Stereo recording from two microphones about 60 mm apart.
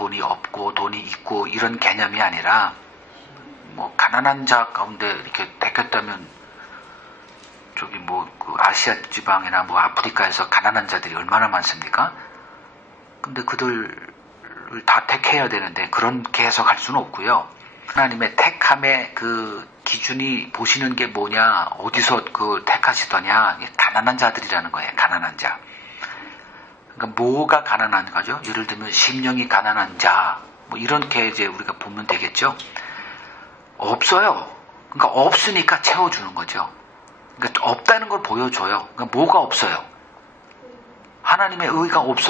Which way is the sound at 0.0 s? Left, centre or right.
Left.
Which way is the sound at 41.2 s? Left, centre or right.
Left.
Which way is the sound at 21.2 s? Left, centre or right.
Left.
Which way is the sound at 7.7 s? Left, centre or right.
Left.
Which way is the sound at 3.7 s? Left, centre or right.
Left.